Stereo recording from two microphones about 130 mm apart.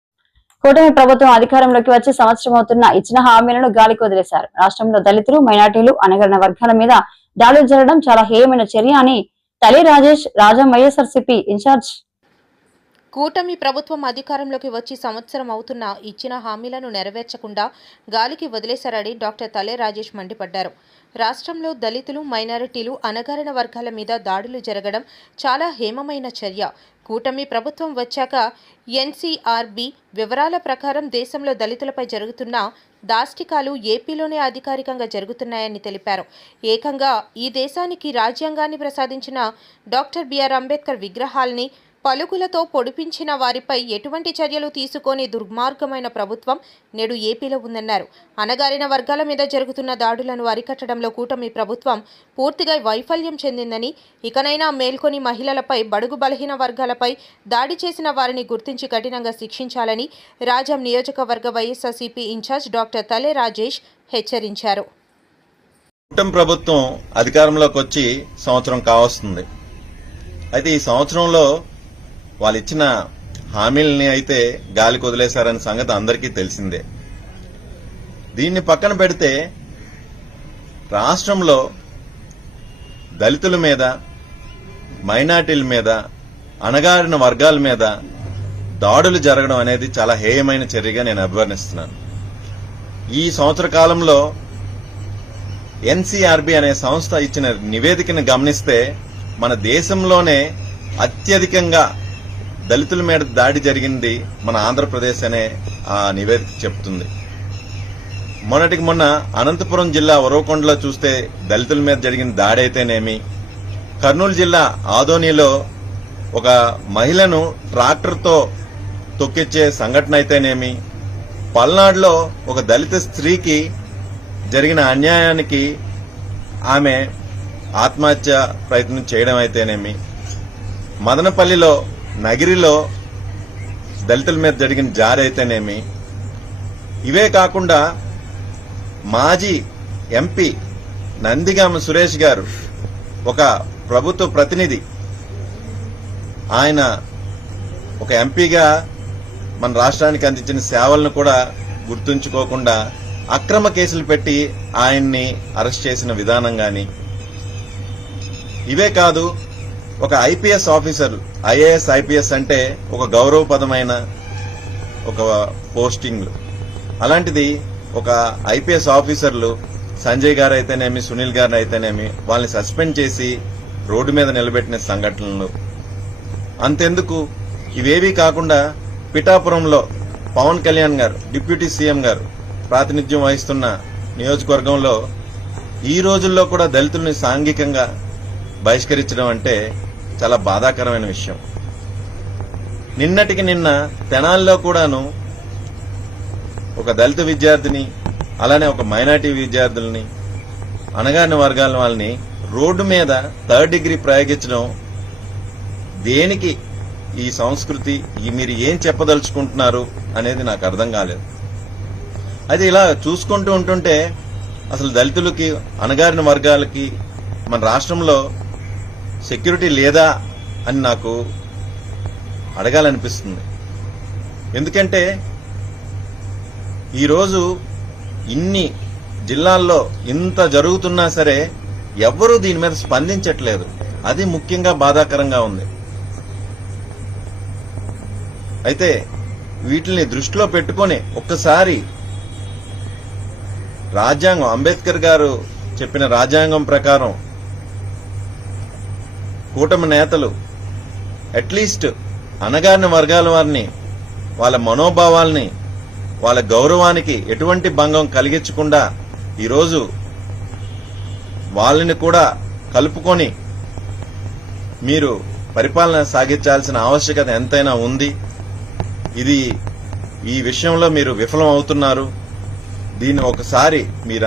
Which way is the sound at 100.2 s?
Centre (ahead or behind).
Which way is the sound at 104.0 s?
Centre (ahead or behind).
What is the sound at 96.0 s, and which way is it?
A man's voice, centre (ahead or behind).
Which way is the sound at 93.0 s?
Centre (ahead or behind).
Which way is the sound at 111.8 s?
35° right (ahead or behind).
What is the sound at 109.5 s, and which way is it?
A man's voice, centre (ahead or behind).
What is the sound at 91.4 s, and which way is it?
A man's voice, centre (ahead or behind).